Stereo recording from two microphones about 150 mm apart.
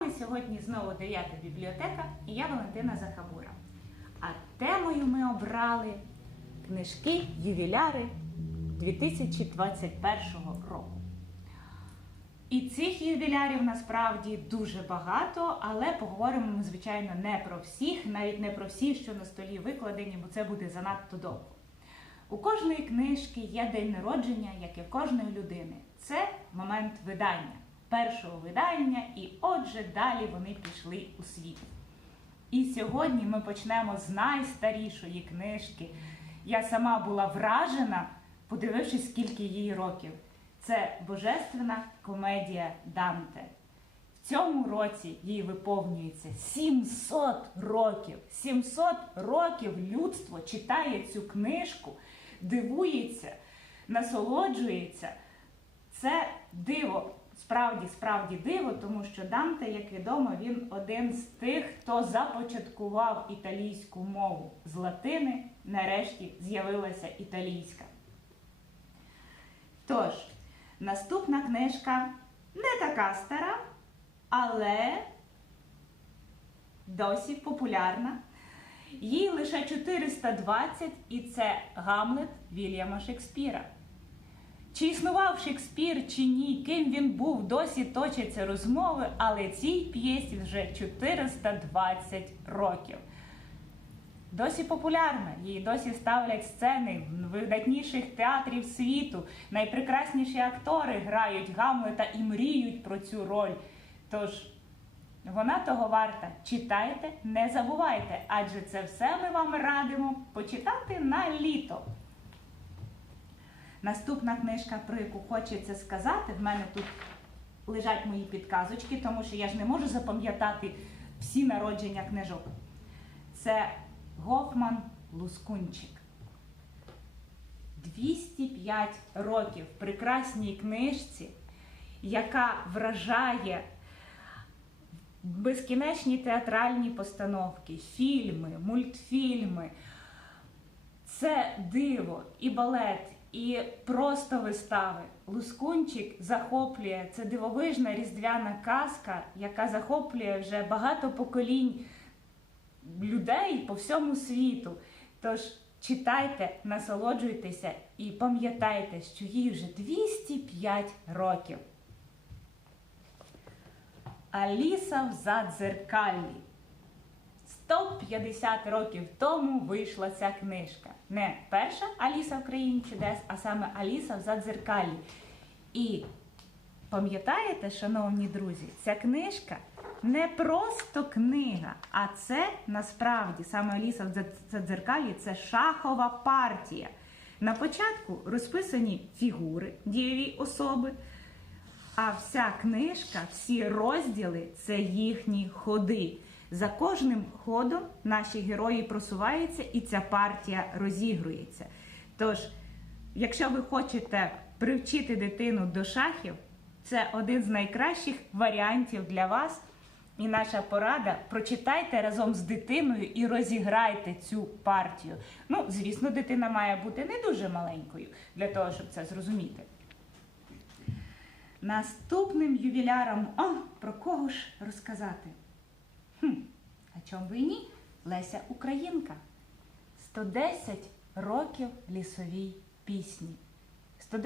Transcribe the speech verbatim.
Сьогодні знову дев'ята бібліотека і я Валентина Захабура. А темою ми обрали книжки-ювіляри дві тисячі двадцять першого року. І цих ювілярів насправді дуже багато, але поговоримо ми, звичайно, не про всіх, навіть не про всі, що на столі викладені, бо це буде занадто довго. У кожної книжки є день народження, як і в кожної людини. Це момент видання. Першого видання, і отже, далі вони пішли у світ. І сьогодні ми почнемо з найстарішої книжки. Я сама була вражена, подивившись, скільки їй років. Це Божественна комедія Данте. В цьому році їй виповнюється сімсот років. сімсот років людство читає цю книжку, дивується, насолоджується. Це диво. Справді, справді диво, тому що Данте, як відомо, він один з тих, хто започаткував італійську мову. З латини нарешті з'явилася італійська. Тож, наступна книжка не така стара, але досі популярна. Їй лише чотириста двадцять, і це Гамлет Вільяма Шекспіра. Чи існував Шекспір, чи ні, ким він був, досі точаться розмови, але цій п'єсі вже чотириста двадцять років. Досі популярна, її досі ставлять сцени видатніших театрів світу, найпрекрасніші актори грають Гамлета і мріють про цю роль. Тож, вона того варта. Читайте, не забувайте, адже це все ми вам радимо почитати на літо. Наступна книжка, про яку хочеться сказати, в мене тут лежать мої підказочки, тому що я ж не можу запам'ятати всі народження книжок. Це Гофман Лускунчик. двісті п'ять років в прекрасній книжці, яка вражає безкінечні театральні постановки, фільми, мультфільми. Це диво і балет, і просто вистави. Лускунчик захоплює, це дивовижна різдвяна казка, яка захоплює вже багато поколінь людей по всьому світу. Тож читайте, насолоджуйтеся і пам'ятайте, що їй вже двісті п'ять років. Аліса в Задзеркаллі. сто п'ятдесят років тому вийшла ця книжка. Не перша Аліса в країні чудес, а саме Аліса в Задзеркаллі. І пам'ятаєте, шановні друзі, ця книжка не просто книга, а це насправді, саме Аліса в Задзеркаллі, це шахова партія. На початку розписані фігури, дієві особи, а вся книжка, всі розділи – це їхні ходи. За кожним ходом наші герої просуваються і ця партія розігрується. Тож, якщо ви хочете привчити дитину до шахів, це один з найкращих варіантів для вас. І наша порада – прочитайте разом з дитиною і розіграйте цю партію. Ну, звісно, дитина має бути не дуже маленькою для того, щоб це зрозуміти. Наступним ювіляром, о, про кого ж розказати? Хм, а чому би і ні? Леся Українка. сто десять років лісовій пісні.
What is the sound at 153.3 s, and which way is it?
Speech, 5° right (ahead or behind).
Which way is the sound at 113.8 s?
5° right (ahead or behind).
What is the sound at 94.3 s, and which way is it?
A woman's voice, 10° right (ahead or behind).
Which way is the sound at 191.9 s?
15° left (ahead or behind).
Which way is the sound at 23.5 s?
5° right (ahead or behind).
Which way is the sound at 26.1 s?
5° right (ahead or behind).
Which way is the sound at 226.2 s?
5° right (ahead or behind).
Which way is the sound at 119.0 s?
10° right (ahead or behind).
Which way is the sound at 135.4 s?
5° left (ahead or behind).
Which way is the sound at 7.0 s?
20° right (ahead or behind).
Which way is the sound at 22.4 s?
5° right (ahead or behind).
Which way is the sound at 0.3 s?
10° right (ahead or behind).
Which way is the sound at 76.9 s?
5° right (ahead or behind).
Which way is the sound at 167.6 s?
5° right (ahead or behind).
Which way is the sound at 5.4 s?
15° right (ahead or behind).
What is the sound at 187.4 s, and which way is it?
Speech, 15° left (ahead or behind).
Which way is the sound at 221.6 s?
Centre (ahead or behind).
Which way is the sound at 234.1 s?
5° right (ahead or behind).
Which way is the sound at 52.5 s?
10° right (ahead or behind).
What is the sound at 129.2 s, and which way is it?
Speech, centre (ahead or behind).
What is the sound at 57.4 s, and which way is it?
A woman's voice, 10° right (ahead or behind).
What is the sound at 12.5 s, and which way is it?
A woman's voice, 5° right (ahead or behind).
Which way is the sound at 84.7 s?
5° right (ahead or behind).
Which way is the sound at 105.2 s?
5° right (ahead or behind).